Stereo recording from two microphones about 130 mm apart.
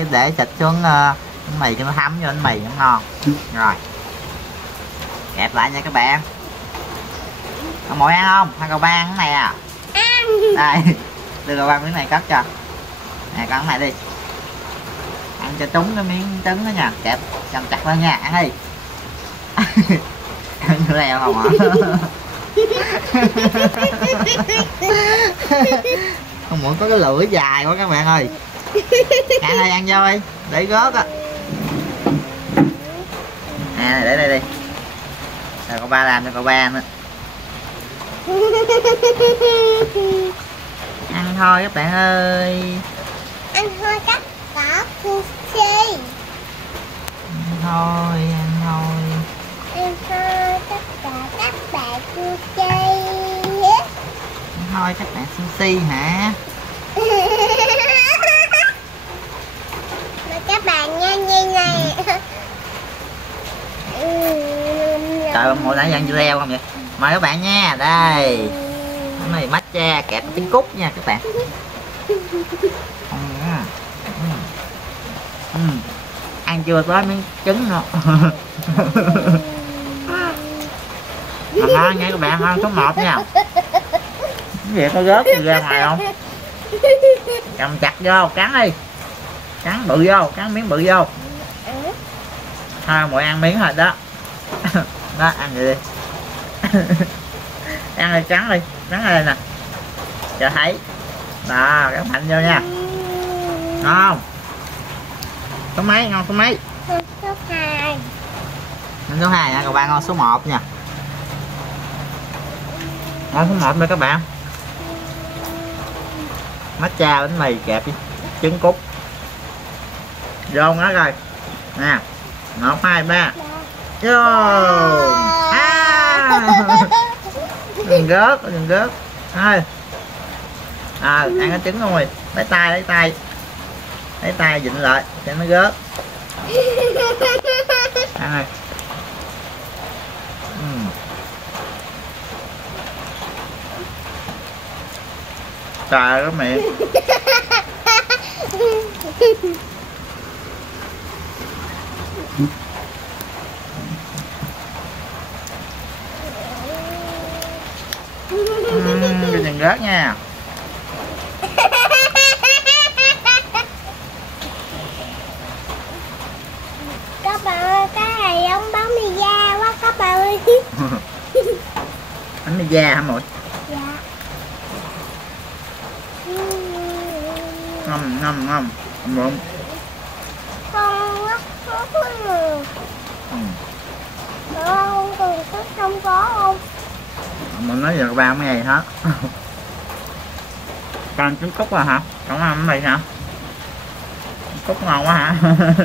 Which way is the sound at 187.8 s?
10° right (ahead or behind).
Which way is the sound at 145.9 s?
5° right (ahead or behind).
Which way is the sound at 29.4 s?
30° right (ahead or behind).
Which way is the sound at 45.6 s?
20° left (ahead or behind).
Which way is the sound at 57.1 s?
25° left (ahead or behind).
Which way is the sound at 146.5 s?
10° left (ahead or behind).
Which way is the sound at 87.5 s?
15° right (ahead or behind).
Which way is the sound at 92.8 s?
5° right (ahead or behind).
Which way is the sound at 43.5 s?
20° left (ahead or behind).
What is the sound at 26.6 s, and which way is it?
Speech, 50° right (ahead or behind).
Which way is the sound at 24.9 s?
40° right (ahead or behind).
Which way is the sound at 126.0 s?
25° right (ahead or behind).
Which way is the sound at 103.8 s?
25° right (ahead or behind).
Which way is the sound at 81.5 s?
5° right (ahead or behind).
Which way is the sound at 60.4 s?
25° left (ahead or behind).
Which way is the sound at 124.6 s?
20° right (ahead or behind).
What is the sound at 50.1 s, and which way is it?
Child singing, 25° left (ahead or behind).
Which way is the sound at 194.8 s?
10° right (ahead or behind).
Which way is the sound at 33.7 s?
20° right (ahead or behind).